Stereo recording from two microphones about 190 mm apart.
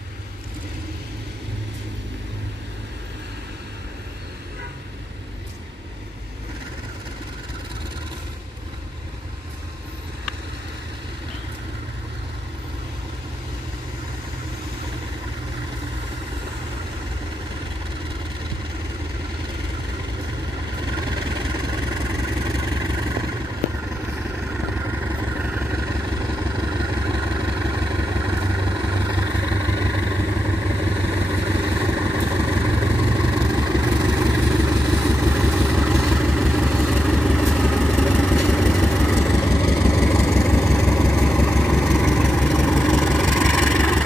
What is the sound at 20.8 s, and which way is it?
Vehicle, 20° right (ahead or behind).